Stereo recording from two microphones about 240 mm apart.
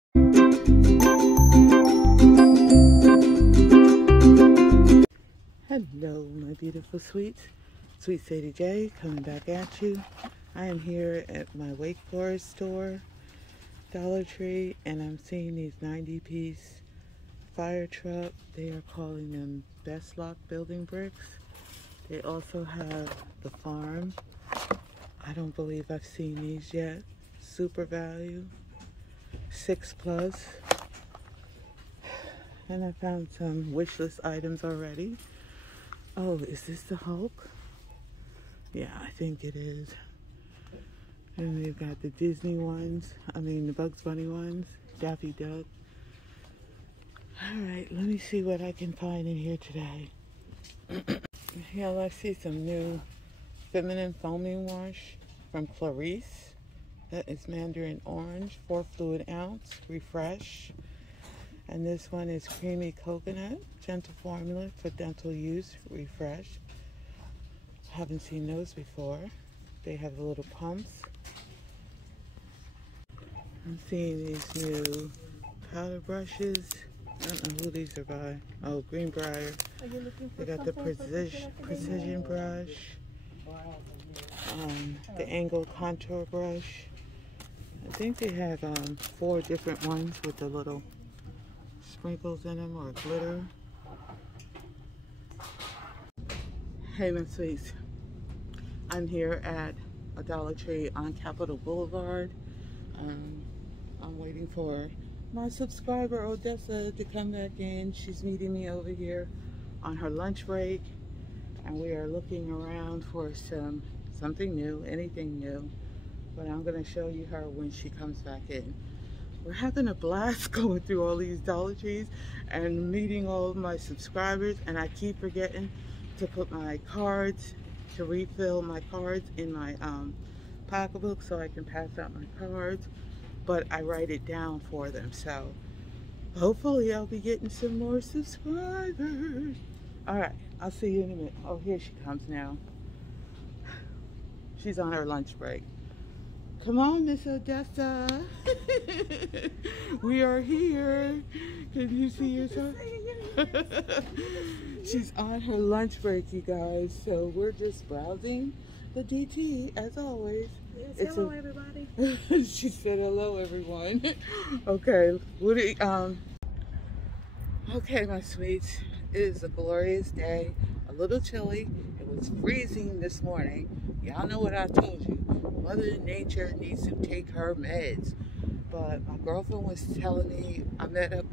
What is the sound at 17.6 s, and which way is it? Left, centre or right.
Speech, centre.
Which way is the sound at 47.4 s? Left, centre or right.
Centre.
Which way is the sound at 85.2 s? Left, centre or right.
Centre.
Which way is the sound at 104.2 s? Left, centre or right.
Right.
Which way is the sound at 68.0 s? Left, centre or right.
Centre.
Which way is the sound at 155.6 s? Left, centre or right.
Centre.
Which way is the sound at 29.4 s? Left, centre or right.
Centre.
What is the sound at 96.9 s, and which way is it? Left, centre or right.
Speech, centre.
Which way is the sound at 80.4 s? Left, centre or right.
Centre.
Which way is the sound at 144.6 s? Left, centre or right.
Centre.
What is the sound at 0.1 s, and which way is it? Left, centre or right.
Music, centre.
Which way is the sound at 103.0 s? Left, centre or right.
Right.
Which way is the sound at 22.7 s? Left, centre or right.
Centre.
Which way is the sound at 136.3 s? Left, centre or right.
Centre.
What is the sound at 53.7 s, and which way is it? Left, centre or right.
Speech, centre.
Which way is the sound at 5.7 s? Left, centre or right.
Centre.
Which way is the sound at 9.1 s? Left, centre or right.
Centre.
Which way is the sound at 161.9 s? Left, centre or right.
Centre.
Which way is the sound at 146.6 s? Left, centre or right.
Left.